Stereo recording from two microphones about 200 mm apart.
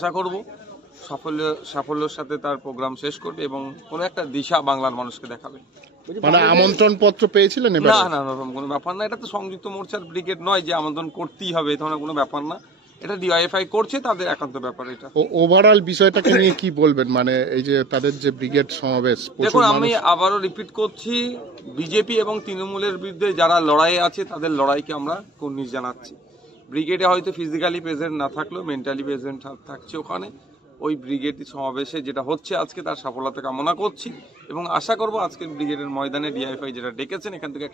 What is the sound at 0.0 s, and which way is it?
A man's voice, 5° left (ahead or behind).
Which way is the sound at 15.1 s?
60° right (ahead or behind).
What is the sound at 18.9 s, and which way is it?
A man's voice, 60° right (ahead or behind).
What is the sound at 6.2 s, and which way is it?
A man's voice, 60° right (ahead or behind).